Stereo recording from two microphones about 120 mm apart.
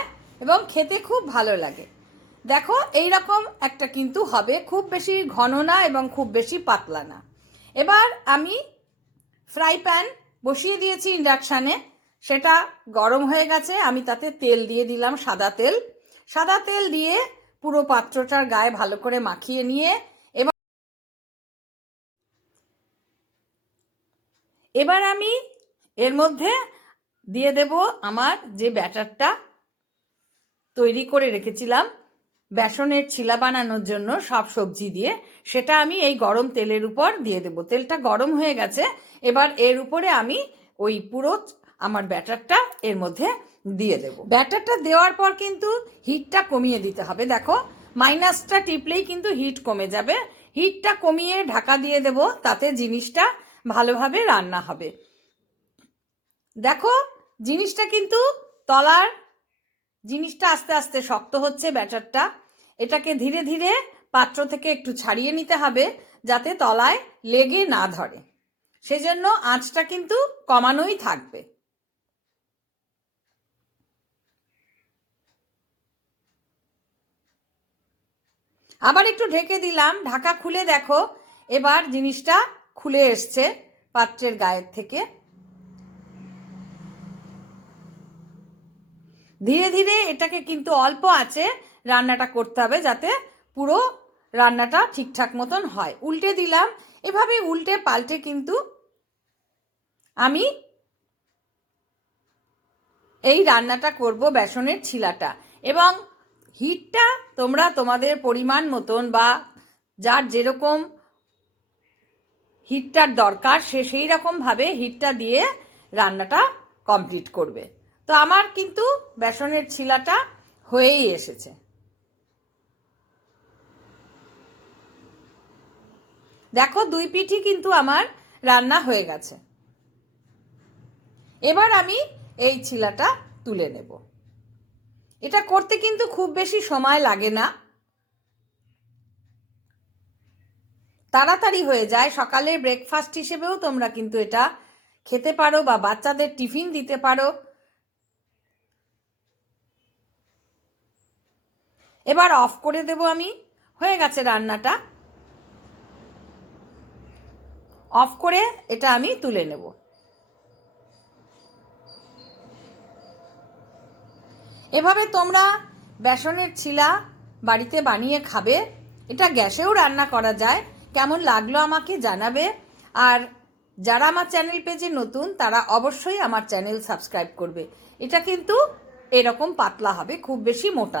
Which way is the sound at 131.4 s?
30° right (ahead or behind).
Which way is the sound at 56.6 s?
25° right (ahead or behind).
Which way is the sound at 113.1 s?
15° right (ahead or behind).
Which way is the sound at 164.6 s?
30° right (ahead or behind).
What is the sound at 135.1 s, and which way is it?
Speech, 25° right (ahead or behind).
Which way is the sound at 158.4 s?
20° right (ahead or behind).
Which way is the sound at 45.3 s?
20° right (ahead or behind).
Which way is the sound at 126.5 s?
20° right (ahead or behind).